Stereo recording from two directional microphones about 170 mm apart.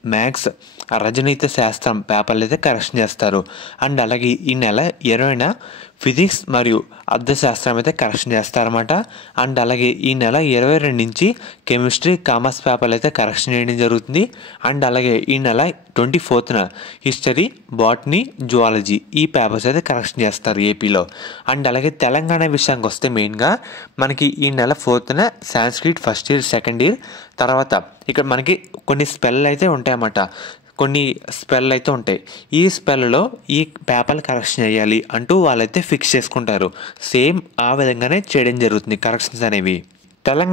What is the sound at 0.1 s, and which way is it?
Speech, 40° left (ahead or behind).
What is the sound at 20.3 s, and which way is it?
Speech, 35° left (ahead or behind).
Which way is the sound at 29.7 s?
30° left (ahead or behind).